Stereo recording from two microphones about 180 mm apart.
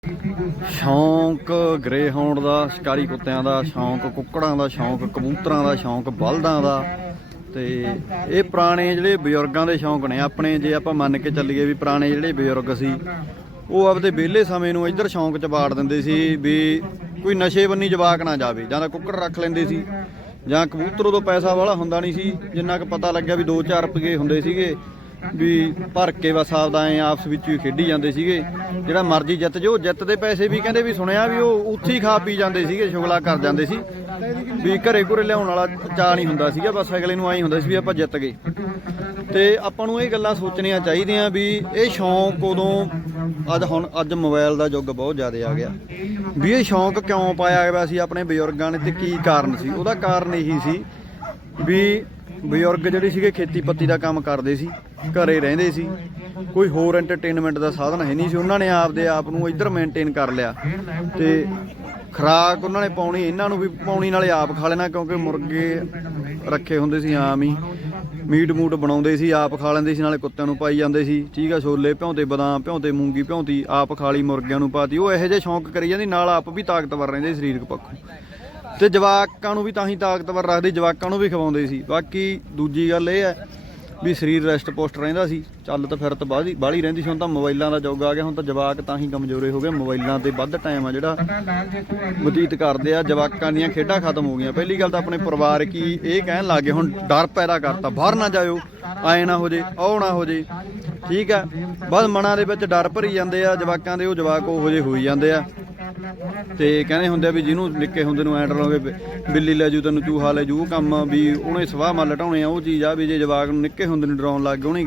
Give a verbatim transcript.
ਸ਼ੌਂਕ grey hound ਦਾ, ਸ਼ਿਕਾਰੀ ਕੁੱਤਿਆਂ ਦਾ ਸ਼ੌਂਕ, ਕੁੱਕੜਾਂ ਦਾ ਸ਼ੌਂਕ, ਕਬੂਤਰਾਂ ਦਾ ਸ਼ੌਂਕ, ਬਲਦਾਂ ਦਾ। ਤੇ ਇਹ ਪੁਰਾਣੇ ਜਿਹੜੇ ਬਜ਼ੁਰਗਾਂ ਦੇ ਸ਼ੌਂਕ ਨੇ ਆਪਣੇ। ਜੇ ਆਪਾਂ ਮੰਨ ਕੇ ਚੱਲੀਏ ਵੀ ਪੁਰਾਣੇ ਜਿਹੜੇ ਬਜ਼ੁਰਗ ਸੀ ਉਹ ਆਪਦੇ ਵਿਹਲੇ ਸਮੇਂ ਨੂੰ ਇੱਧਰ ਸ਼ੌਂਕ 'ਚ ਵਾੜ ਦਿੰਦੇ ਸੀ ਵੀ ਕੋਈ ਨਸ਼ੇ ਬੰਨੀ ਜਵਾਕ ਨਾ ਜਾਵੇ, ਜਾਂ ਤਾਂ ਕੁੱਕੜ ਰੱਖ ਲੈਂਦੇ ਸੀ ਜਾਂ ਕਬੂਤਰ। ਉਦੋਂ ਪੈਸਾ ਵਾਲਾ ਹੁੰਦਾ ਨਹੀਂ ਸੀ, ਜਿੰਨਾ ਕੁ ਪਤਾ ਲੱਗਿਆ ਵੀ ਦੋ ਚਾਰ ਰੁਪਏ ਹੁੰਦੇ ਸੀਗੇ ਵੀ ਭਰ ਕੇ ਬਸ ਆਪਦਾ ਐਂ ਆਪਸ ਵਿੱਚ ਹੀ ਖੇਡੀ ਜਾਂਦੇ ਸੀਗੇ। ਜਿਹੜਾ ਮਰਜ਼ੀ ਜਿੱਤ ਜੋ ਜਿੱਤ ਦੇ ਪੈਸੇ ਵੀ ਕਹਿੰਦੇ ਵੀ ਸੁਣਿਆ ਵੀ ਉਹ ਉੱਥੇ ਹੀ ਖਾ ਪੀ ਜਾਂਦੇ ਸੀਗੇ, ਸ਼ੁਗਲਾ ਕਰ ਜਾਂਦੇ ਸੀ ਵੀ ਘਰੇ ਘੁਰੇ ਲਿਆਉਣ ਵਾਲਾ ਚਾਅ ਨਹੀਂ ਹੁੰਦਾ ਸੀਗਾ। ਬਸ ਅਗਲੇ ਨੂੰ ਐਂ ਹੁੰਦਾ ਸੀ ਵੀ ਆਪਾਂ ਜਿੱਤ ਗਏ। ਤੇ ਆਪਾਂ ਨੂੰ ਇਹ ਗੱਲਾਂ ਸੋਚਣੀਆਂ ਚਾਹੀਦੀਆਂ ਵੀ ਇਹ ਸ਼ੌਂਕ ਉਦੋਂ, ਅੱਜ ਹੁਣ ਅੱਜ ਮੋਬਾਈਲ ਦਾ ਯੁੱਗ ਬਹੁਤ ਜ਼ਿਆਦਾ ਆ ਗਿਆ, ਵੀ ਇਹ ਸ਼ੌਂਕ ਕਿਉਂ ਪਾਇਆ ਗਿਆ ਸੀ ਆਪਣੇ ਬਜ਼ੁਰਗਾਂ ਨੇ ਤੇ ਕੀ ਕਾਰਨ ਸੀ। ਉਹਦਾ ਕਾਰਨ ਇਹੀ ਸੀ ਵੀ ਬਜ਼ੁਰਗ ਜਿਹੜੇ ਸੀਗੇ ਖੇਤੀ ਪੱਤੀ ਦਾ ਕੰਮ ਕਰਦੇ ਸੀ, ਘਰੇ ਰਹਿੰਦੇ ਸੀ, ਕੋਈ ਹੋਰ ਐਂਟਰਟੇਨਮੈਂਟ ਦਾ ਸਾਧਨ ਹੈ ਨਹੀਂ ਸੀ। ਉਹਨਾਂ ਨੇ ਆਪਦੇ ਆਪ ਨੂੰ ਇੱਧਰ ਮੇਨਟੇਨ ਕਰ ਲਿਆ ਤੇ ਖੁਰਾਕ ਉਹਨਾਂ ਨੇ ਪਾਉਣੀ, ਇਹਨਾਂ ਨੂੰ ਵੀ ਪਾਉਣੀ, ਨਾਲੇ ਆਪ ਖਾ ਲੈਣਾ ਕਿਉਂਕਿ ਮੁਰਗੇ ਰੱਖੇ ਹੁੰਦੇ ਸੀ ਆਮ ਹੀ, ਮੀਟ ਮੂਟ ਬਣਾਉਂਦੇ ਸੀ, ਆਪ ਖਾ ਲੈਂਦੇ ਸੀ, ਨਾਲੇ ਕੁੱਤਿਆਂ ਨੂੰ ਪਾਈ ਜਾਂਦੇ ਸੀ। ਠੀਕ ਆ, ਛੋਲੇ ਭਿਉਂਤੇ, ਬਦਾਮ ਭਿਉਂਤੇ, ਮੂੰਗੀ ਭਿਉਂਤੀ, ਆਪ ਖਾ ਲਈ, ਮੁਰਗਿਆਂ ਨੂੰ ਪਾਤੀ। ਉਹ ਇਹੋ ਜਿਹੇ ਸ਼ੌਂਕ ਕਰੀ ਜਾਂਦੀ, ਨਾਲ ਆਪ ਵੀ ਤਾਕਤਵਰ ਰਹਿੰਦੇ ਸਰੀਰਕ ਪੱਖੋਂ, ਤੇ ਜਵਾਕਾਂ ਨੂੰ ਵੀ ਤਾਂ ਹੀ ਤਾਕਤਵਰ ਰੱਖਦੇ, ਜਵਾਕਾਂ ਨੂੰ ਵੀ ਖਵਾਉਂਦੇ ਸੀ। ਬਾਕੀ ਦੂਜੀ ਗੱਲ ਇਹ ਹੈ ਵੀ ਸਰੀਰ ਰੈਸਟ ਪੋਸਟ ਰਹਿੰਦਾ ਸੀ, ਚੱਲ ਤਾਂ ਫਿਰ ਤਾਂ ਬਾਹਲੀ ਬਾਹਲੀ ਰਹਿੰਦੀ ਸੀ। ਹੁਣ ਤਾਂ ਮੋਬਾਈਲਾਂ ਦਾ ਯੁੱਗ ਆ ਗਿਆ, ਹੁਣ ਤਾਂ ਜਵਾਕ ਤਾਂ ਹੀ ਕਮਜ਼ੋਰੇ ਹੋ ਗਏ, ਮੋਬਾਈਲਾਂ 'ਤੇ ਵੱਧ ਟਾਈਮ ਆ ਜਿਹੜਾ ਬਤੀਤ ਕਰਦੇ ਆ। ਜਵਾਕਾਂ ਦੀਆਂ ਖੇਡਾਂ ਖਤਮ ਹੋ ਗਈਆਂ। ਪਹਿਲੀ ਗੱਲ ਤਾਂ ਆਪਣੇ ਪਰਿਵਾਰ ਕੀ ਇਹ ਕਹਿਣ ਲੱਗ ਗਏ, ਹੁਣ ਡਰ ਪੈਦਾ ਕਰਤਾ, ਬਾਹਰ ਨਾ ਜਾਇਓ, ਆਏ ਨਾ ਹੋ ਜੇ, ਉਹ ਨਾ ਹੋ ਜੇ। ਠੀਕ ਆ, ਬਸ ਮਨਾਂ ਦੇ ਵਿੱਚ ਡਰ ਭਰੀ ਜਾਂਦੇ ਆ ਜਵਾਕਾਂ ਦੇ, ਉਹ ਜਵਾਕ ਉਹੋ ਜਿਹੇ ਹੋਈ ਜਾਂਦੇ ਆ। ਤੇ ਕਹਿੰਦੇ ਹੁੰਦੇ ਆ ਵੀ ਜਿਹਨੂੰ ਨਿੱਕੇ ਹੁੰਦੇ ਨੂੰ ਐਂ ਡਰ ਹੋਵੇ ਬਿੱਲੀ ਲੈ ਜੂ, ਤੈਨੂੰ ਚੂਹਾ ਲੈ ਜੂ, ਉਹ ਕੰਮ ਵੀ ਉਹਨੇ ਸਵਾਹ ਮੱਲ ਢਾਉਣੇ ਆ, ਉਹ ਚੀਜ਼ ਆ ਵੀ ਜੇ ਜਵਾਕ ਨੂੰ ਨਿੱਕੇ ਹੁੰਦੇ ਨੂੰ ਡਰਾਉਣ ਲੱਗ ਗਏ ਉਹਨੇ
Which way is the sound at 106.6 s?
Centre (ahead or behind).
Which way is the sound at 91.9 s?
75° left (ahead or behind).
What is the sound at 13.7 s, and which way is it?
Speech, centre (ahead or behind).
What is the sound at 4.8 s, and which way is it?
Speech, 60° right (ahead or behind).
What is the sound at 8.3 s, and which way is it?
A man's voice, 10° right (ahead or behind).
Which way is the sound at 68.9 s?
Centre (ahead or behind).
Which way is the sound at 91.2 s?
75° left (ahead or behind).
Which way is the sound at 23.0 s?
5° right (ahead or behind).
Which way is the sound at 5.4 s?
5° right (ahead or behind).